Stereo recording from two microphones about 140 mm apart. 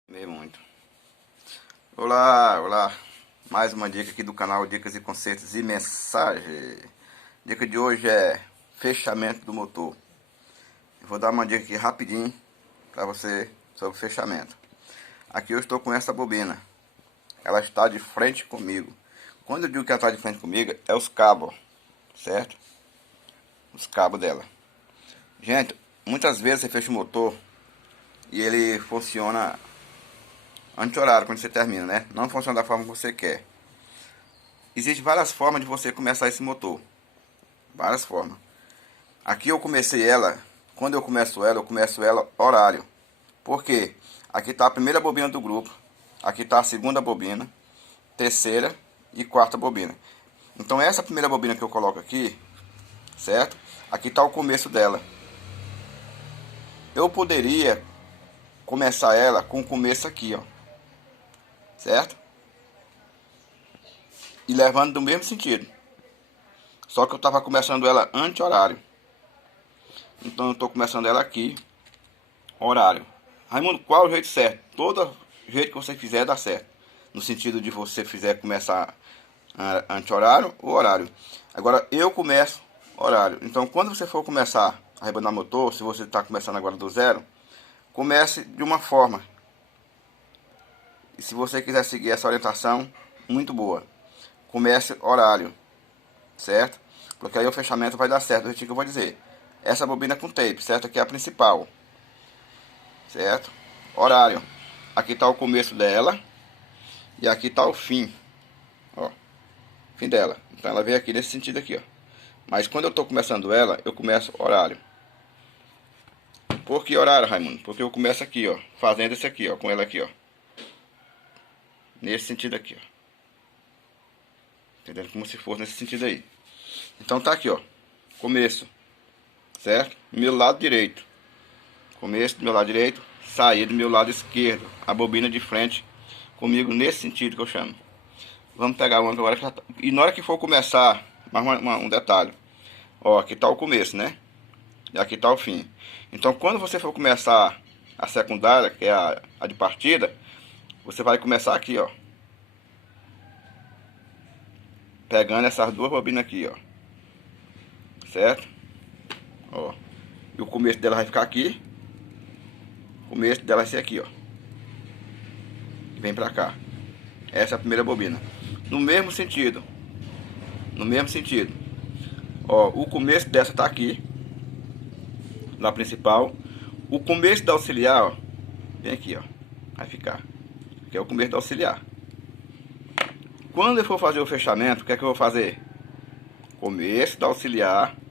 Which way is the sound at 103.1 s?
25° right (ahead or behind).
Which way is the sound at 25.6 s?
Centre (ahead or behind).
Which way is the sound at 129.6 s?
20° right (ahead or behind).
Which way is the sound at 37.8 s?
30° right (ahead or behind).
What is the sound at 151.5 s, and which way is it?
Speech, 45° right (ahead or behind).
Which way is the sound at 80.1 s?
15° right (ahead or behind).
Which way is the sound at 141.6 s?
15° right (ahead or behind).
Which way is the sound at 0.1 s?
15° right (ahead or behind).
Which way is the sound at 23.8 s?
30° right (ahead or behind).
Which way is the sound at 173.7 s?
45° right (ahead or behind).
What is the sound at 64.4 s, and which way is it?
Speech, 35° right (ahead or behind).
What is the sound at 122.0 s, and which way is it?
Speech, 45° right (ahead or behind).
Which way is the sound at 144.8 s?
50° right (ahead or behind).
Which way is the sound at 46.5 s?
30° right (ahead or behind).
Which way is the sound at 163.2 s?
40° right (ahead or behind).